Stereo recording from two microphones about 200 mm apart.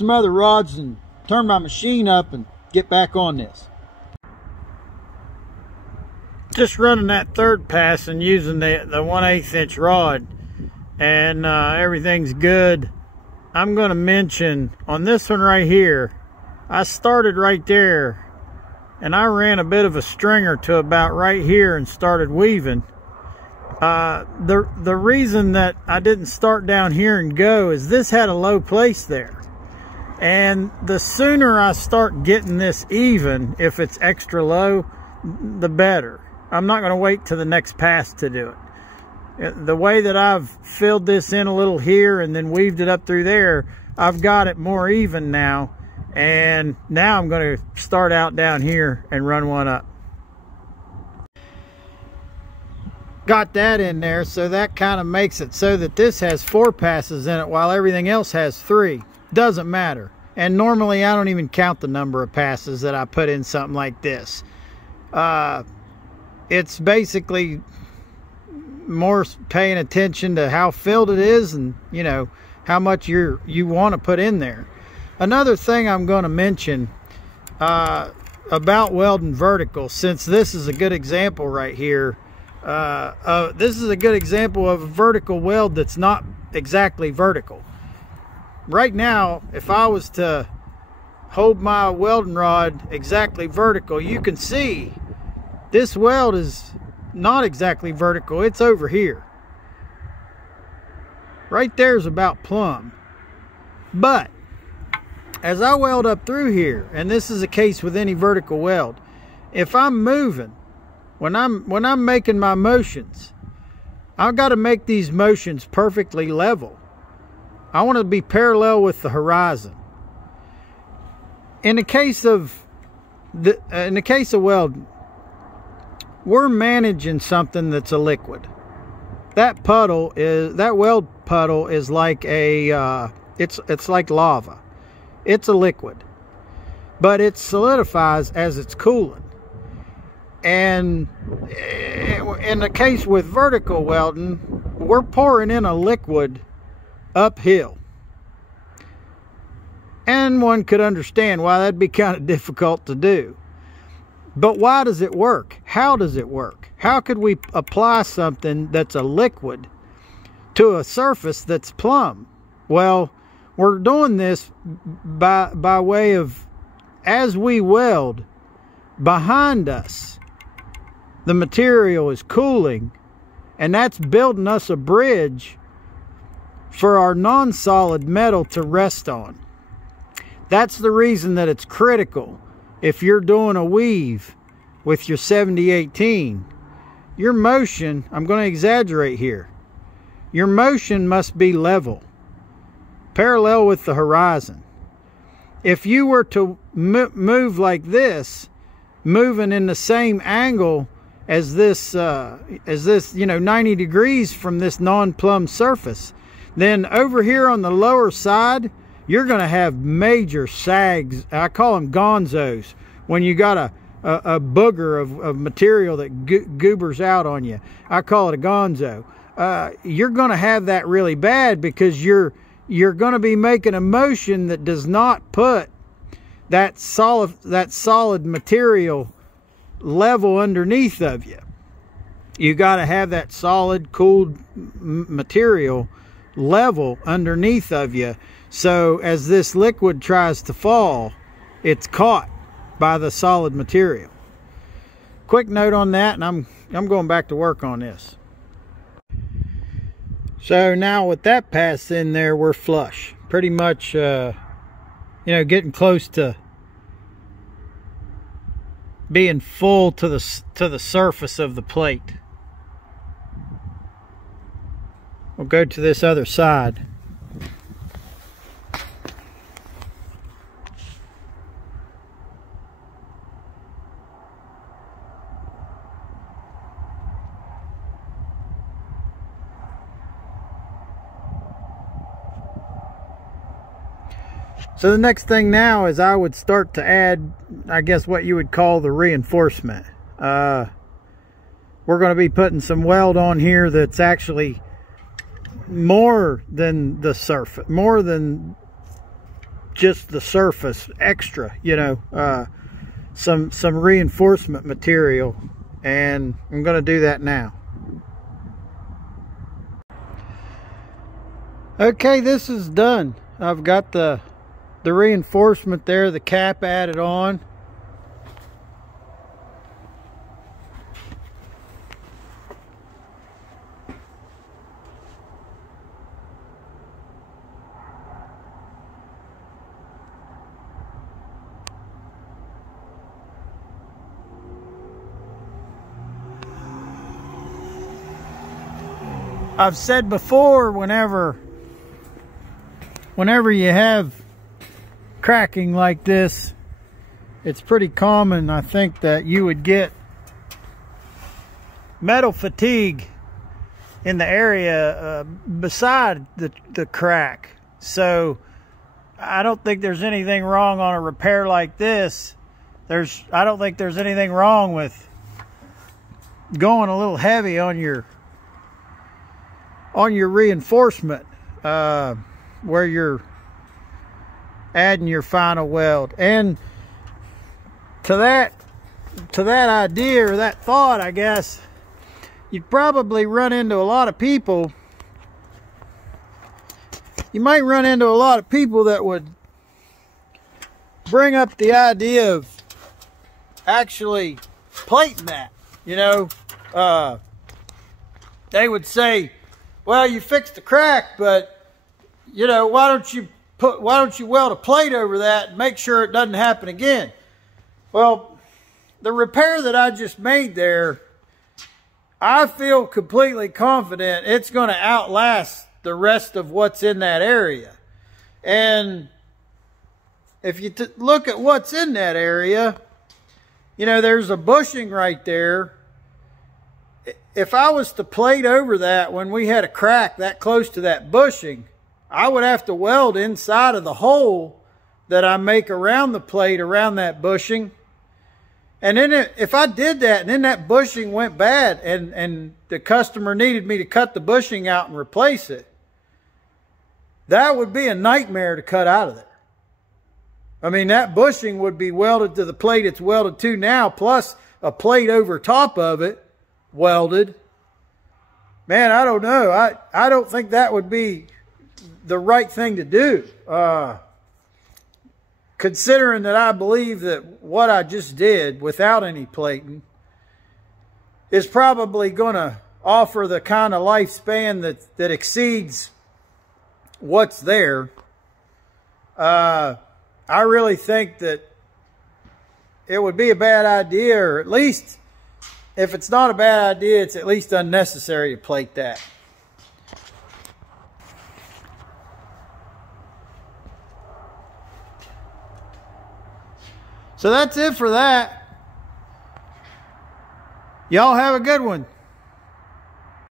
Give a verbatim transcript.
some other rods and turn my machine up and get back on this. Just running that third pass and using the, the one eighth inch rod, and uh, everything's good. I'm going to mention on this one right here, I started right there and I ran a bit of a stringer to about right here and started weaving. Uh, the, the reason that I didn't start down here and go is this had a low place there. And the sooner I start getting this even, if it's extra low, the better. I'm not going to wait till the next pass to do it. The way that I've filled this in a little here and then weaved it up through there, I've got it more even now. And now I'm going to start out down here and run one up. Got that in there, so that kind of makes it so that this has four passes in it while everything else has three. Doesn't matter. And normally I don't even count the number of passes that I put in something like this. Uh, it's basically more paying attention to how filled it is and, you know, how much you're, you want to put in there. Another thing I'm going to mention uh, about welding vertical, since this is a good example right here. Uh, uh, this is a good example of a vertical weld that's not exactly vertical. Right now, if I was to hold my welding rod exactly vertical, you can see this weld is not exactly vertical. It's over here. Right there is about plumb. But as I weld up through here, and this is a case with any vertical weld, if I'm moving, when I'm when I'm making my motions, I've got to make these motions perfectly level. I want to be parallel with the horizon. In the case of the in the case of welding, we're managing something that's a liquid. That puddle is that weld puddle is like a uh, it's it's like lava. It's a liquid, but it solidifies as it's cooling. And in the case with vertical welding, we're pouring in a liquid uphill. And one could understand why that'd be kind of difficult to do. But why does it work? How does it work? How could we apply something that's a liquid to a surface that's plumb? Well, we're doing this by, by way of, as we weld, behind us, the material is cooling, and that's building us a bridge for our non-solid metal to rest on. That's the reason that it's critical. If you're doing a weave with your seventy eighteen, your motion, I'm going to exaggerate here, your motion must be level, parallel with the horizon. If you were to move like this, moving in the same angle as this, uh, as this, you know, ninety degrees from this non-plumb surface, then over here on the lower side, you're going to have major sags. I call them gonzos, when you got a, a, a booger of, of material that go goobers out on you. I call it a gonzo. Uh, you're going to have that really bad because you're, you're going to be making a motion that does not put that solid, that solid material level underneath of you. You got to have that solid, cooled material level underneath of you, so as this liquid tries to fall, it's caught by the solid material. Quick note on that, and I'm I'm going back to work on this. So now with that pass in there, we're flush, pretty much uh, you know, getting close to being full to the to the surface of the plate. We'll go to this other side. So the next thing now is I would start to add, I guess, what you would call the reinforcement. Uh, we're going to be putting some weld on here that's actually more than the surface, more than just the surface, extra, you know, uh, some, some reinforcement material. And I'm going to do that now. Okay, this is done. I've got the the reinforcement there, the cap added on. I've said before, whenever whenever you have cracking like this, it's pretty common, I think, that you would get metal fatigue in the area uh, beside the, the crack. So I don't think there's anything wrong on a repair like this. There's I don't think there's anything wrong with going a little heavy on your on your reinforcement uh, where you're adding your final weld. And to that to that idea or that thought, I guess, you'd probably run into a lot of people you might run into a lot of people that would bring up the idea of actually plating that, you know. Uh, they would say, well, you fixed the crack, but, you know, why don't you Put, why don't you weld a plate over that and make sure it doesn't happen again? Well, the repair that I just made there, I feel completely confident it's going to outlast the rest of what's in that area. And if you t look at what's in that area, you know, there's a bushing right there. If I was to plate over that when we had a crack that close to that bushing, I would have to weld inside of the hole that I make around the plate, around that bushing. And then it, if I did that and then that bushing went bad and, and the customer needed me to cut the bushing out and replace it, that would be a nightmare to cut out of there. I mean, that bushing would be welded to the plate it's welded to now, plus a plate over top of it welded. Man, I don't know. I, I don't think that would be the right thing to do, uh, considering that I believe that what I just did without any plating is probably going to offer the kind of lifespan that, that exceeds what's there. Uh, I really think that it would be a bad idea, or at least if it's not a bad idea, it's at least unnecessary to plate that. So that's it for that. Y'all have a good one.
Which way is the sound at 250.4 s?
Centre (ahead or behind).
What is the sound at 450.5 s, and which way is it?
A man's voice, 10° left (ahead or behind).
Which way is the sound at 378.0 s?
10° left (ahead or behind).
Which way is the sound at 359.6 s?
5° right (ahead or behind).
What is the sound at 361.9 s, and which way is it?
A man's voice, 15° left (ahead or behind).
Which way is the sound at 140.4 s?
5° left (ahead or behind).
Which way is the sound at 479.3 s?
15° left (ahead or behind).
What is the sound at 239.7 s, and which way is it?
Speech, centre (ahead or behind).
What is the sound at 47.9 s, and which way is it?
Speech, 15° left (ahead or behind).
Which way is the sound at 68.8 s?
Centre (ahead or behind).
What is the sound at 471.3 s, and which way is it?
A man's voice, 10° left (ahead or behind).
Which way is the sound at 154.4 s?
Centre (ahead or behind).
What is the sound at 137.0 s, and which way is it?
Speech, 5° left (ahead or behind).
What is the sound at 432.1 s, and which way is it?
A man's voice, 10° left (ahead or behind).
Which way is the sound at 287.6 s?
10° left (ahead or behind).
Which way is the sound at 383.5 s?
Centre (ahead or behind).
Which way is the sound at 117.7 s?
5° left (ahead or behind).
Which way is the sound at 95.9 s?
Centre (ahead or behind).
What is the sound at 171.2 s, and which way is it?
Speech, 5° left (ahead or behind).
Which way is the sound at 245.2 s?
5° left (ahead or behind).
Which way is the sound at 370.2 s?
Centre (ahead or behind).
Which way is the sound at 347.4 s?
25° left (ahead or behind).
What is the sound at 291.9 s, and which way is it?
Speech, 5° left (ahead or behind).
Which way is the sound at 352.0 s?
Centre (ahead or behind).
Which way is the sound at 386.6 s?
40° left (ahead or behind).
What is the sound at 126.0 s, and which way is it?
Speech, 5° left (ahead or behind).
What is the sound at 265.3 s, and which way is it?
Speech, centre (ahead or behind).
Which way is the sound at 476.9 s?
10° left (ahead or behind).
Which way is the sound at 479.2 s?
10° left (ahead or behind).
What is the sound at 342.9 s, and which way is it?
Speech, 5° left (ahead or behind).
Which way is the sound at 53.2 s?
Centre (ahead or behind).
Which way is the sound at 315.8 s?
5° left (ahead or behind).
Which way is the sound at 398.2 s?
5° left (ahead or behind).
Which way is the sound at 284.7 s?
10° left (ahead or behind).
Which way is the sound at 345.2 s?
10° left (ahead or behind).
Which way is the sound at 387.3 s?
Centre (ahead or behind).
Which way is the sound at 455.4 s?
10° left (ahead or behind).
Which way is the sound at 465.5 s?
10° left (ahead or behind).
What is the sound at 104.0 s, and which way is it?
Speech, 5° left (ahead or behind).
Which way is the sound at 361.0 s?
10° right (ahead or behind).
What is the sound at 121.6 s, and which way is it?
Speech, 10° left (ahead or behind).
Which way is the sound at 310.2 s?
5° left (ahead or behind).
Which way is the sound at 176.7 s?
5° left (ahead or behind).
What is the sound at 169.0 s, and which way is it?
Speech, 5° left (ahead or behind).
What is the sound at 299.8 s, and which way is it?
Speech, 10° left (ahead or behind).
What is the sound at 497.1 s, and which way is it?
A man's voice, centre (ahead or behind).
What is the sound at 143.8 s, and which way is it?
Speech, centre (ahead or behind).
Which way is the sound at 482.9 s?
10° left (ahead or behind).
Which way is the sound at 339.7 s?
Centre (ahead or behind).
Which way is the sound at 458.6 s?
10° left (ahead or behind).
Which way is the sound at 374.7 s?
Centre (ahead or behind).